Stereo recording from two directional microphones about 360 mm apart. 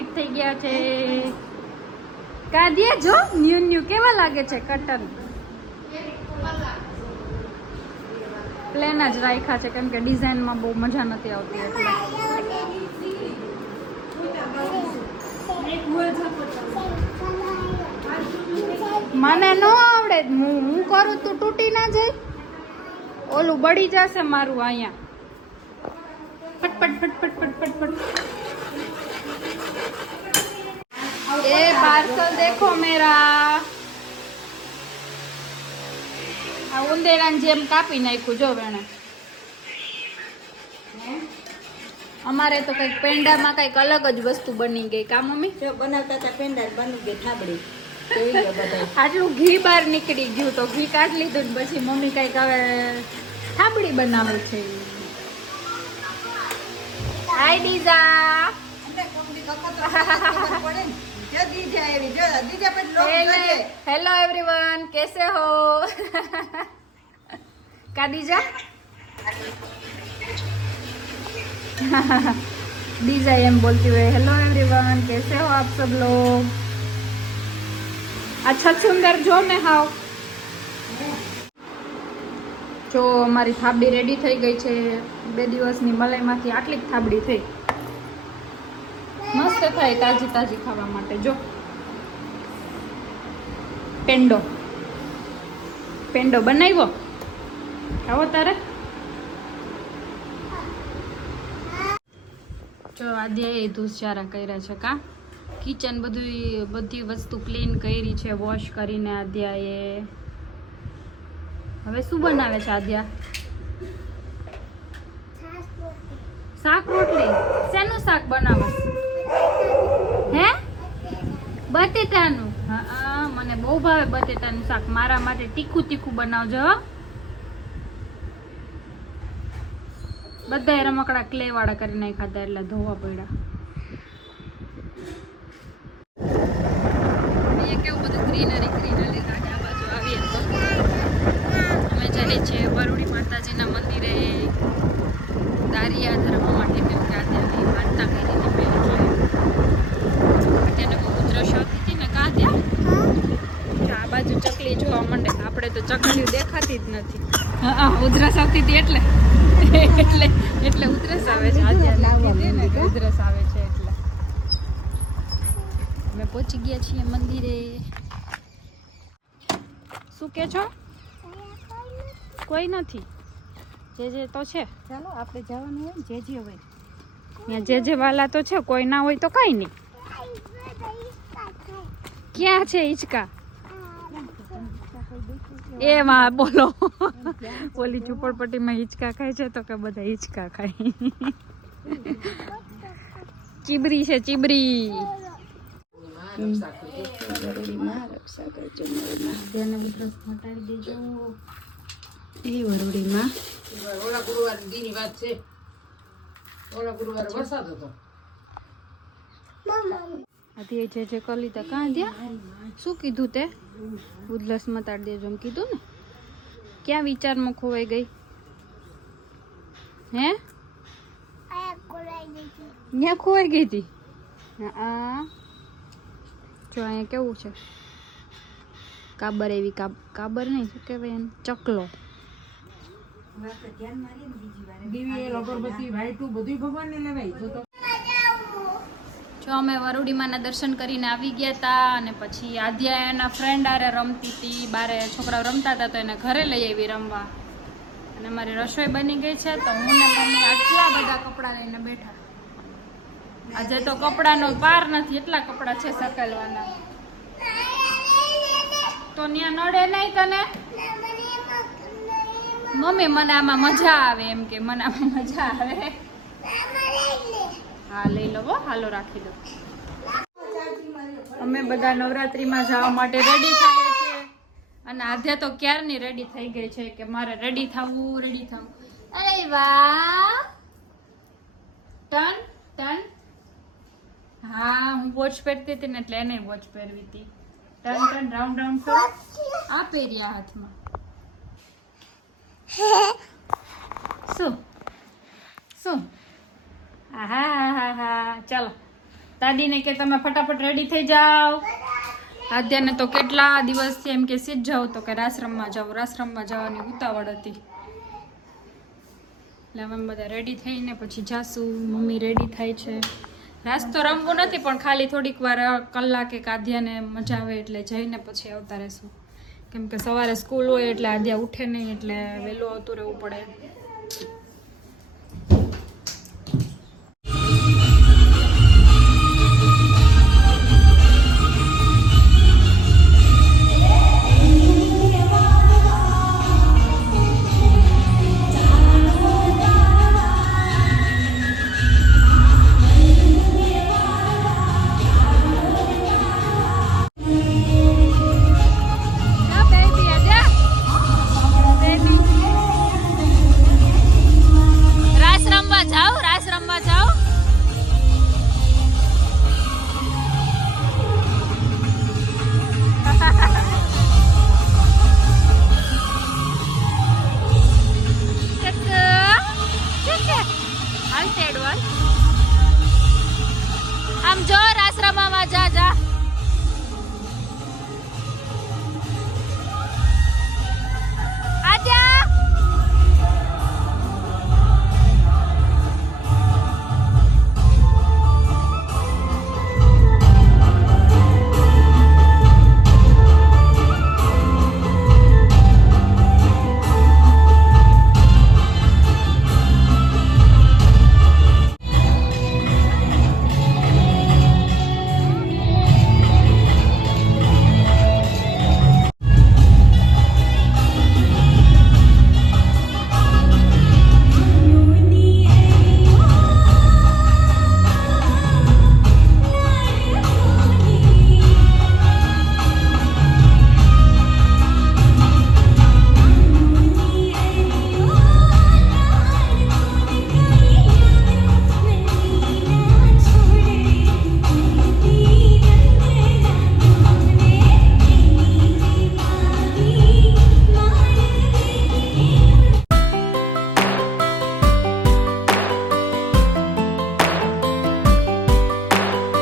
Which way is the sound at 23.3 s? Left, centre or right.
Centre.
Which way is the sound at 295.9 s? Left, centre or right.
Centre.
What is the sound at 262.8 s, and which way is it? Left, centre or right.
A woman's voice, centre.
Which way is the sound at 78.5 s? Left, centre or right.
Centre.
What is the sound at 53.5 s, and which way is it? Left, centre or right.
Speech, centre.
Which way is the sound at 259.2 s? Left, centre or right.
Centre.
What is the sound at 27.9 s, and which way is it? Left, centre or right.
Filing, centre.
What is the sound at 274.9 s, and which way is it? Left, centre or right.
A woman's voice, centre.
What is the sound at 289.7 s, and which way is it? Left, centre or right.
A woman's voice, centre.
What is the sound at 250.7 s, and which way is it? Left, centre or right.
Speech, centre.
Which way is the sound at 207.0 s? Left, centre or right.
Centre.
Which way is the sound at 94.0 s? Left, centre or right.
Centre.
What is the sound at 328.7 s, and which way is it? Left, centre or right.
Music, centre.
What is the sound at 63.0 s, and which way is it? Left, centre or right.
Speech, centre.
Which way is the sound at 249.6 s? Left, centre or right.
Left.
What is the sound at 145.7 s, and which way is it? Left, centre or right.
Vehicle, centre.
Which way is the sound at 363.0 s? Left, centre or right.
Centre.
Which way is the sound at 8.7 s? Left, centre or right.
Centre.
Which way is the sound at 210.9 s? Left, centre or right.
Centre.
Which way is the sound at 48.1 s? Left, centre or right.
Left.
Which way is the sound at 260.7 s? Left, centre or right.
Left.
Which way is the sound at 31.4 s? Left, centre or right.
Centre.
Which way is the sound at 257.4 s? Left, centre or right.
Left.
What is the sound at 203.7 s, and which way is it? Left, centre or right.
Speech, centre.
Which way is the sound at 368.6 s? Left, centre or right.
Centre.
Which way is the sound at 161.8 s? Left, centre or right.
Left.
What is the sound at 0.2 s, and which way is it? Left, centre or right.
A woman's voice, centre.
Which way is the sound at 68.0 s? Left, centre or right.
Centre.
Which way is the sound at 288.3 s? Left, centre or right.
Centre.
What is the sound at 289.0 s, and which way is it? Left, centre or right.
A woman's voice, centre.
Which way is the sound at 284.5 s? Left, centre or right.
Centre.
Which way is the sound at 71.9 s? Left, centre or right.
Centre.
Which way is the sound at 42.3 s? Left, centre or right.
Centre.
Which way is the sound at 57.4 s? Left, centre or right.
Centre.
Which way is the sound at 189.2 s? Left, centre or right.
Centre.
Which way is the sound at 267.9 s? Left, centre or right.
Centre.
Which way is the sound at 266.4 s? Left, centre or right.
Left.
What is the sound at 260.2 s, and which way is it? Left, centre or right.
Children playing, centre.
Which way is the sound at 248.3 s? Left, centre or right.
Centre.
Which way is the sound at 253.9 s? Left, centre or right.
Centre.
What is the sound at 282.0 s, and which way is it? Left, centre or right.
A woman's voice, centre.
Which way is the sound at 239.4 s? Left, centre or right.
Centre.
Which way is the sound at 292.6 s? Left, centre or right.
Centre.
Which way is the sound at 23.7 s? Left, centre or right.
Centre.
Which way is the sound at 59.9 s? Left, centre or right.
Centre.